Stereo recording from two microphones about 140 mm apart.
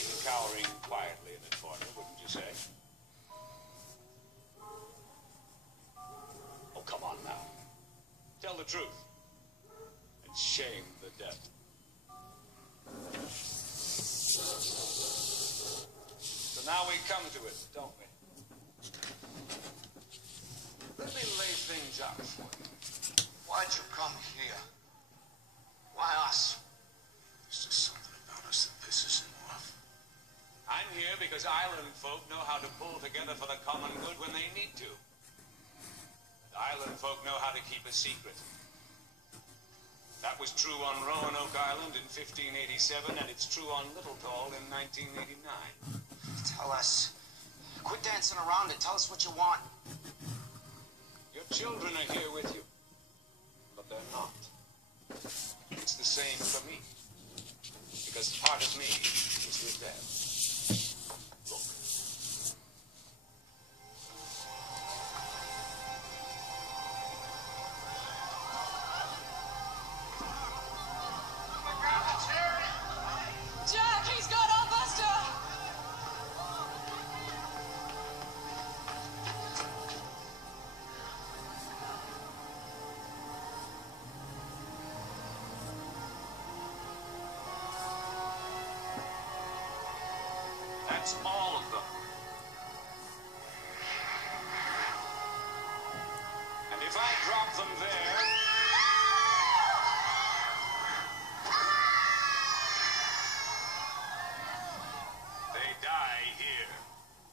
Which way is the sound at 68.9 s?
25° right (ahead or behind).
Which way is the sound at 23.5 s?
25° right (ahead or behind).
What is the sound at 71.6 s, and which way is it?
Music, 25° right (ahead or behind).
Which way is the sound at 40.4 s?
25° right (ahead or behind).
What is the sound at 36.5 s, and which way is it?
Speech, 25° right (ahead or behind).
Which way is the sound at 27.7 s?
25° right (ahead or behind).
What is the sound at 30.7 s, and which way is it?
Speech, 25° right (ahead or behind).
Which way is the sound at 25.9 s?
25° right (ahead or behind).